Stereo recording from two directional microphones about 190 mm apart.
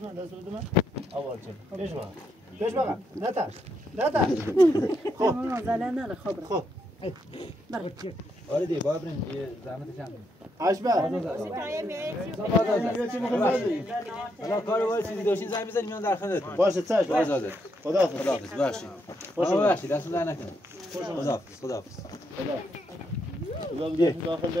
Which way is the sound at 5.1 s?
15° right (ahead or behind).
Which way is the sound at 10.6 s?
20° right (ahead or behind).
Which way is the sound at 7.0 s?
30° left (ahead or behind).